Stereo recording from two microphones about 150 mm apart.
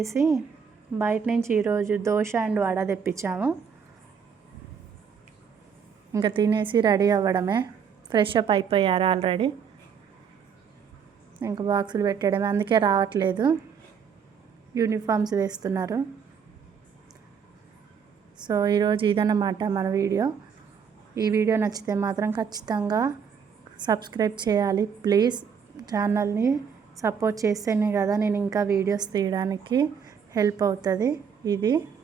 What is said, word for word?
చేసి బయట నుంచి ఈరోజు దోశ అండ్ వడ తెప్పించాము. ఇంకా తినేసి రెడీ అవ్వడమే. ఫ్రెష్ అప్ అయిపోయారు ఆల్రెడీ. ఇంకా బాక్సులు పెట్టడమే, అందుకే రావట్లేదు. యూనిఫామ్స్ వేస్తున్నారు. సో ఈరోజు ఇదన్నమాట మన వీడియో. ఈ వీడియో నచ్చితే మాత్రం ఖచ్చితంగా సబ్స్క్రైబ్ చేయాలి ప్లీజ్. ఛానల్ని సపోర్ట్ చేస్తేనే కదా నేను ఇంకా వీడియోస్ తీయడానికి హెల్ప్ అవుతుంది. ఇది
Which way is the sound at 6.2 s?
35° right (ahead or behind).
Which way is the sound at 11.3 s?
30° right (ahead or behind).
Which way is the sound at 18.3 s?
25° right (ahead or behind).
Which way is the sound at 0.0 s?
20° right (ahead or behind).